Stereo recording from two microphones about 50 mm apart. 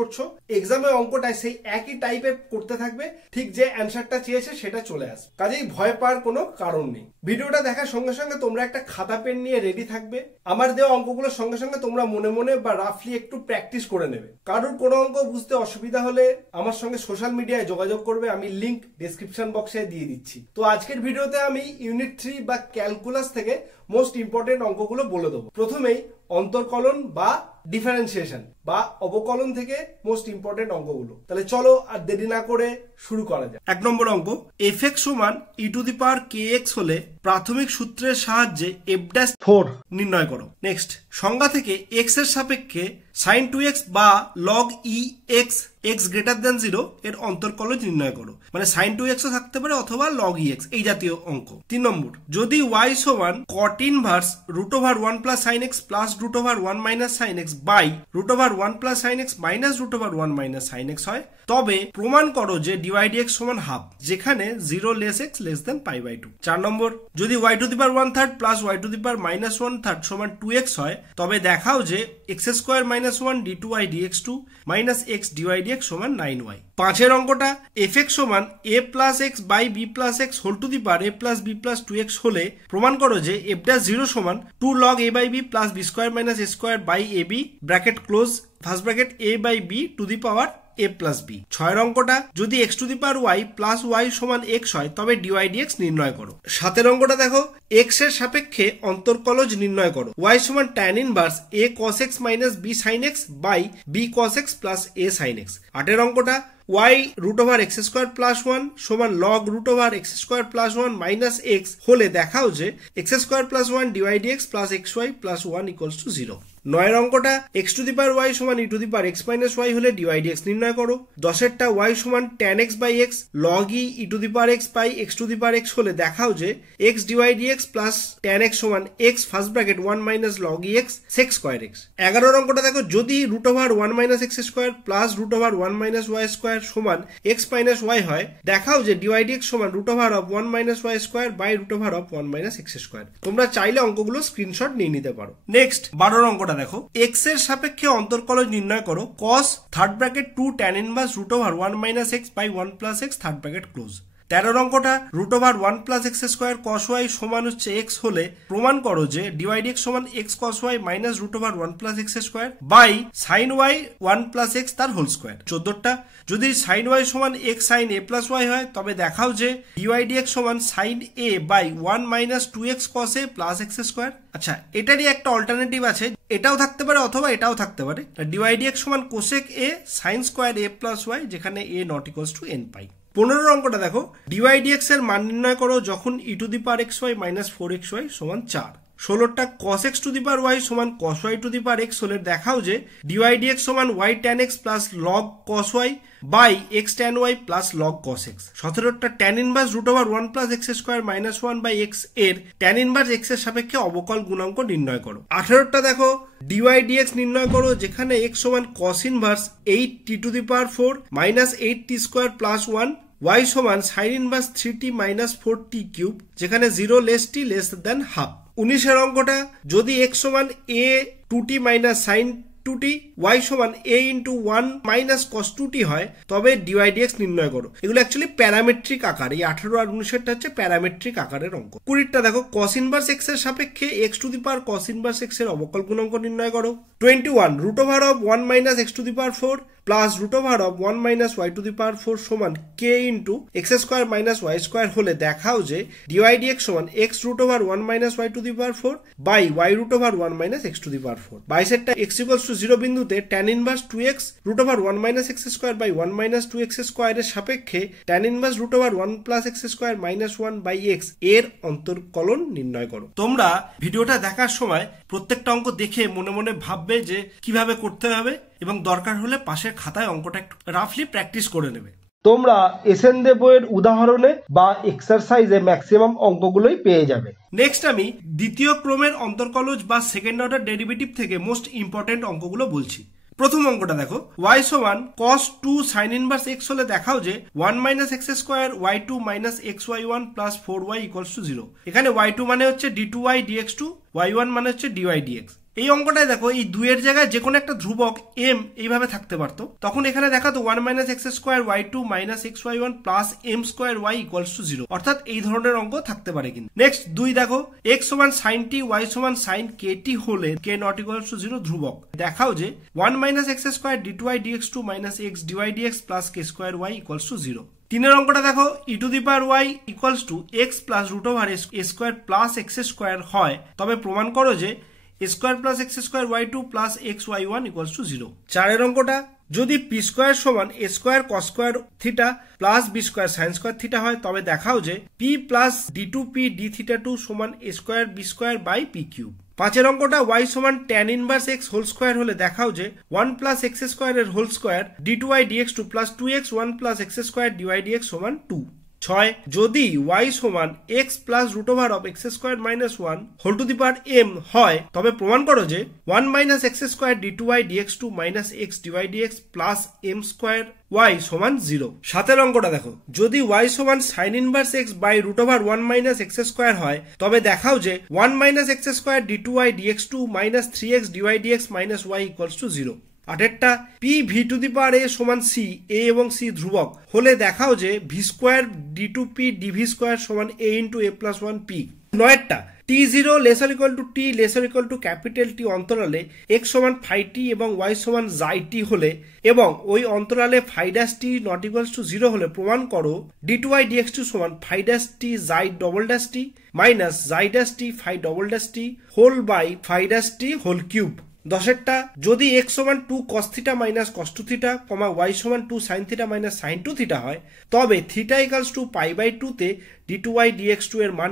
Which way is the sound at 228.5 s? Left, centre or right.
Left.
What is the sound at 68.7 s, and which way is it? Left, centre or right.
Speech, left.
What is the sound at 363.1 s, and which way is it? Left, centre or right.
Speech, left.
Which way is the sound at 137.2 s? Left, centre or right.
Centre.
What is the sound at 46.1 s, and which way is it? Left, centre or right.
Speech, left.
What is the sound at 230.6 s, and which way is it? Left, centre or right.
Speech, centre.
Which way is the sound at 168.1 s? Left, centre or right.
Left.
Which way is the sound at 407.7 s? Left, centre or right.
Left.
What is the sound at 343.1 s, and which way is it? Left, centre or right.
Speech, left.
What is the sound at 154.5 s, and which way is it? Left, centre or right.
Speech, left.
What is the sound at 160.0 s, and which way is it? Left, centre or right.
Speech, left.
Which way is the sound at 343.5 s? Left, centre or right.
Left.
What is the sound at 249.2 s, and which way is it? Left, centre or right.
Speech, left.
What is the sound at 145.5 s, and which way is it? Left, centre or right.
Speech, left.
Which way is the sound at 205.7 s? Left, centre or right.
Left.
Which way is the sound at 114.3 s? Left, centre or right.
Centre.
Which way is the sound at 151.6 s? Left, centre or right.
Left.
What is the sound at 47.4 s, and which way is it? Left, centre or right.
Speech, left.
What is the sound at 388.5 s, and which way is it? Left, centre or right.
Speech, left.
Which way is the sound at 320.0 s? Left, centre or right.
Left.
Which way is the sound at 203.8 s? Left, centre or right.
Left.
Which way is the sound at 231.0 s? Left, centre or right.
Left.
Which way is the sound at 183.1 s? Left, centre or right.
Left.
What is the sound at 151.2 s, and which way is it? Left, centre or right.
Speech, left.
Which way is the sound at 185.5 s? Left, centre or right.
Left.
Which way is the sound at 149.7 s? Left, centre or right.
Left.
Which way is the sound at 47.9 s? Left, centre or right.
Left.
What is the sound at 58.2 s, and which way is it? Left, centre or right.
Speech, left.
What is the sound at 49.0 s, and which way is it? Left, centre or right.
Speech, left.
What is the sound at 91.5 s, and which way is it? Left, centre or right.
Speech, left.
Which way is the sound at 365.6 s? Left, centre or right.
Left.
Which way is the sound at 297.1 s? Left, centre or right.
Left.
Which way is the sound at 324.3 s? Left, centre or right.
Left.